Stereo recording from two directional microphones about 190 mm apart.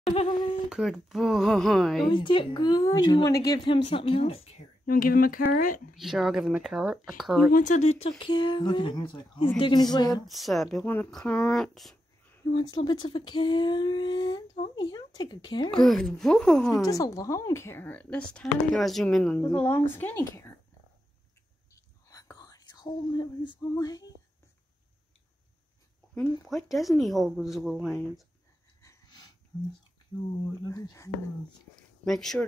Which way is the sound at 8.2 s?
25° left (ahead or behind).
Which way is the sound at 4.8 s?
50° left (ahead or behind).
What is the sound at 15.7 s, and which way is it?
Speech, centre (ahead or behind).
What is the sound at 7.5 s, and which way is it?
Speech, 40° left (ahead or behind).